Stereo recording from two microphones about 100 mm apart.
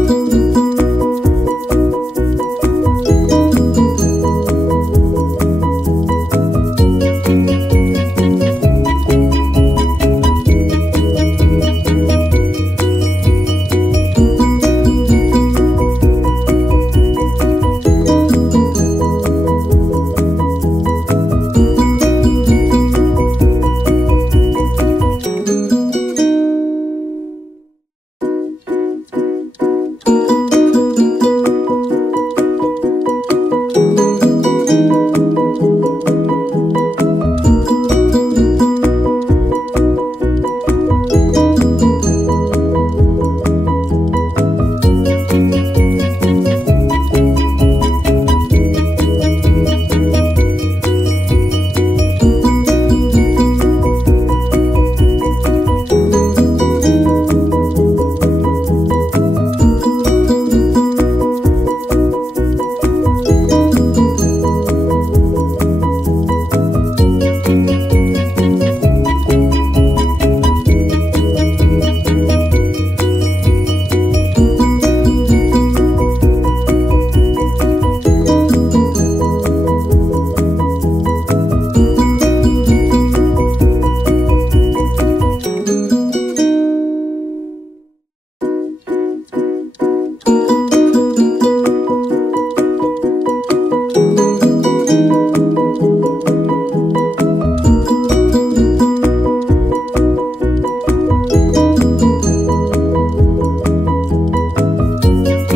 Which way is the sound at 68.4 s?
5° right (ahead or behind).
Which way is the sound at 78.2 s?
Centre (ahead or behind).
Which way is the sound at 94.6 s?
Centre (ahead or behind).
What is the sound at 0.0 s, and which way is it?
Music, 5° left (ahead or behind).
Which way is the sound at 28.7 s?
20° right (ahead or behind).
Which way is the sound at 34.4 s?
5° left (ahead or behind).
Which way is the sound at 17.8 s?
5° left (ahead or behind).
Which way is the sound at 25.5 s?
5° left (ahead or behind).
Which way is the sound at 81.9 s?
5° left (ahead or behind).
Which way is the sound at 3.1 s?
5° left (ahead or behind).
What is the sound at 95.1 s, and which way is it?
Music, 15° left (ahead or behind).